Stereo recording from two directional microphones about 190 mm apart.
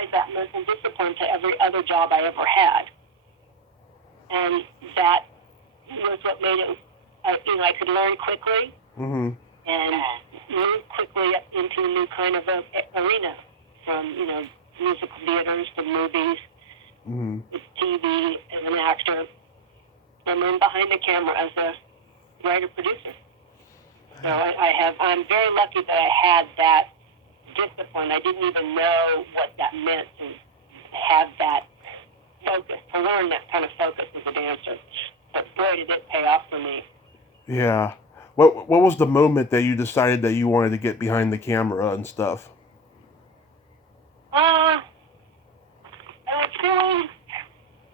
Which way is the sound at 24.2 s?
25° right (ahead or behind).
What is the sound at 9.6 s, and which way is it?
Speech, 25° right (ahead or behind).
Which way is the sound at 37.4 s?
15° left (ahead or behind).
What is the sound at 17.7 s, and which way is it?
Speech, 25° right (ahead or behind).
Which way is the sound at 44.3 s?
25° right (ahead or behind).